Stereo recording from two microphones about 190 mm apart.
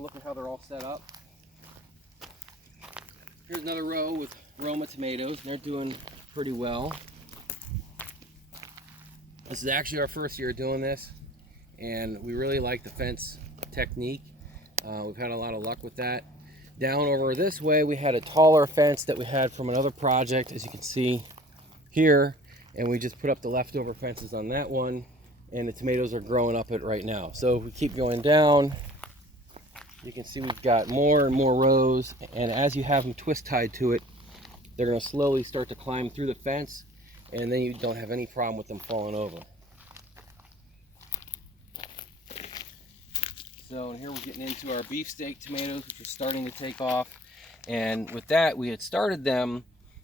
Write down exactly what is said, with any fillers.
Look at how they're all set up. Here's another row with Roma tomatoes. They're doing pretty well. This is actually our first year doing this, and we really like the fence technique. Uh, we've had a lot of luck with that. Down over this way, we had a taller fence that we had from another project, as you can see here, and we just put up the leftover fences on that one, and the tomatoes are growing up it right now. So if we keep going down, you can see we've got more and more rows, and as you have them twist tied to it, they're going to slowly start to climb through the fence, and then you don't have any problem with them falling over. So here we're getting into our beefsteak tomatoes, which are starting to take off. And with that, we had started them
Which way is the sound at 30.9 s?
40° right (ahead or behind).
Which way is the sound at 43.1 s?
30° left (ahead or behind).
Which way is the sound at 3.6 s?
55° right (ahead or behind).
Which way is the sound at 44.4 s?
40° left (ahead or behind).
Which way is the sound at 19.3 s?
40° right (ahead or behind).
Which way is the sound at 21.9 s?
45° right (ahead or behind).